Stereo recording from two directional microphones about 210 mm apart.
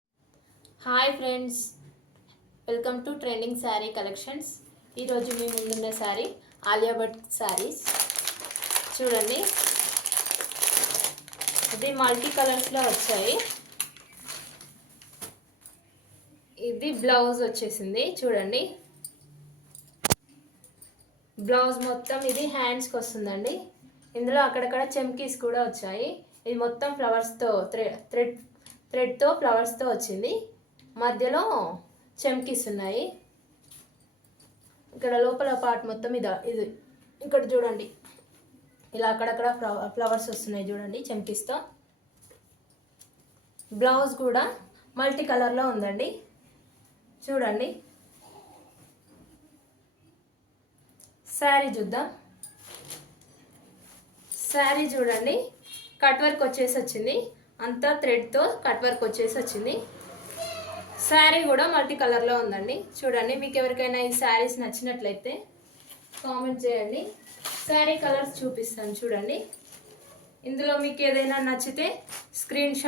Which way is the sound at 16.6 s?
45° left (ahead or behind).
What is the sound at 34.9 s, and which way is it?
A woman's voice, 10° left (ahead or behind).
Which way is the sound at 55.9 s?
50° left (ahead or behind).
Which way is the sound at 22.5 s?
25° left (ahead or behind).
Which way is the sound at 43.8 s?
20° left (ahead or behind).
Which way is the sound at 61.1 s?
50° left (ahead or behind).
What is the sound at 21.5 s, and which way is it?
A woman's voice, 50° left (ahead or behind).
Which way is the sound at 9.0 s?
20° left (ahead or behind).